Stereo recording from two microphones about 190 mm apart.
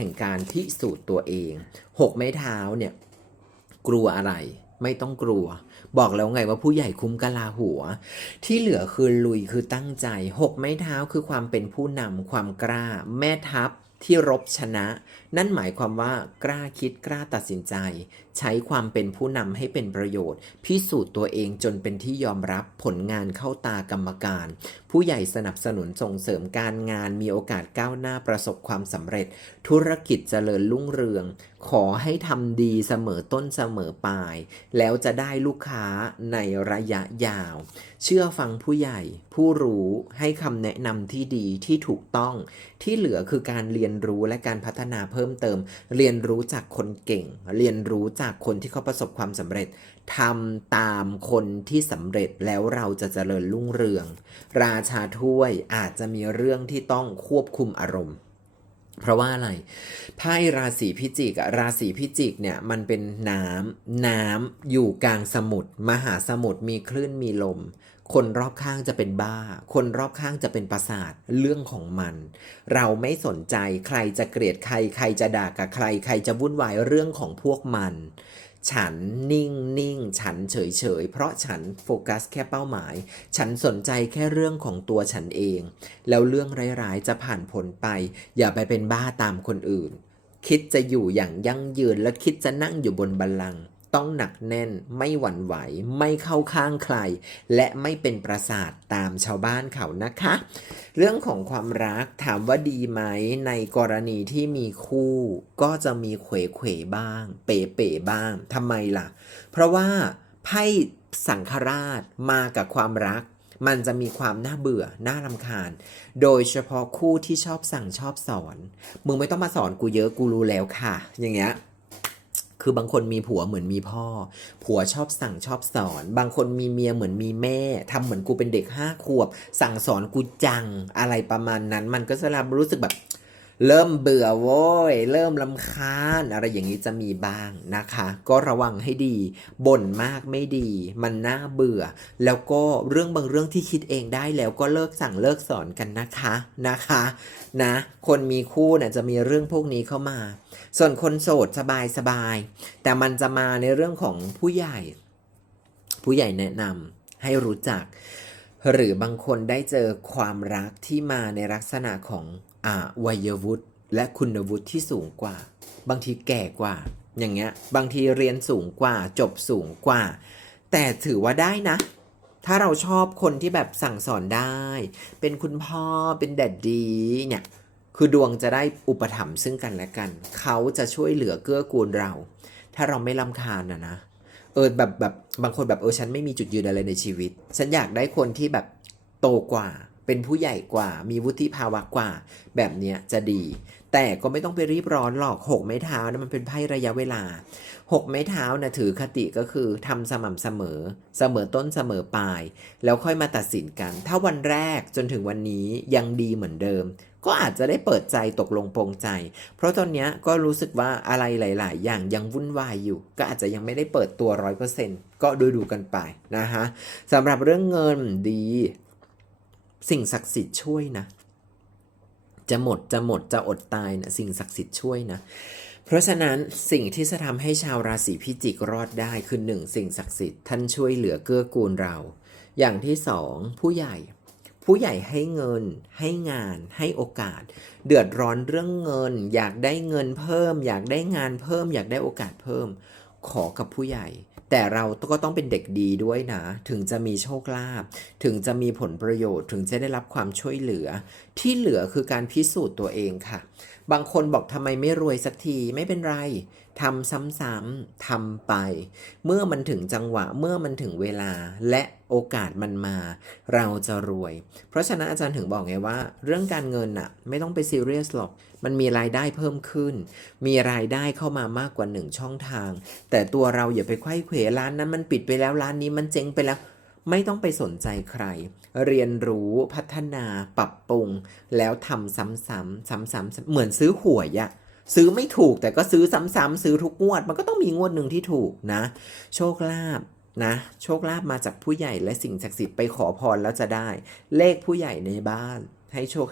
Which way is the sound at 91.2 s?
20° left (ahead or behind).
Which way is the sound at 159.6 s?
15° left (ahead or behind).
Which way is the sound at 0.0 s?
20° left (ahead or behind).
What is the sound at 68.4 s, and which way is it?
Speech, 20° left (ahead or behind).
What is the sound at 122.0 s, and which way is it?
Finger snapping, 15° left (ahead or behind).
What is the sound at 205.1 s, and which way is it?
Speech, 15° left (ahead or behind).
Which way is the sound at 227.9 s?
15° left (ahead or behind).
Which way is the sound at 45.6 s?
20° left (ahead or behind).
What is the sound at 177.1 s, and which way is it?
Speech, 15° left (ahead or behind).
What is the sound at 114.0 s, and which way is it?
Speech, 15° left (ahead or behind).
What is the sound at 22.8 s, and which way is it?
Speech, 20° left (ahead or behind).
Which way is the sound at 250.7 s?
15° left (ahead or behind).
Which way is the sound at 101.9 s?
15° left (ahead or behind).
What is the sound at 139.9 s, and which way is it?
A man's voice, 10° left (ahead or behind).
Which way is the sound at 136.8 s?
15° left (ahead or behind).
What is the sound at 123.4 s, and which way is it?
Speech, 20° left (ahead or behind).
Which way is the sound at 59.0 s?
20° left (ahead or behind).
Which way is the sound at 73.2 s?
20° left (ahead or behind).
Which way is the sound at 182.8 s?
15° left (ahead or behind).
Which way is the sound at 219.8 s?
20° left (ahead or behind).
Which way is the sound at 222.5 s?
20° left (ahead or behind).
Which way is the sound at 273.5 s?
15° left (ahead or behind).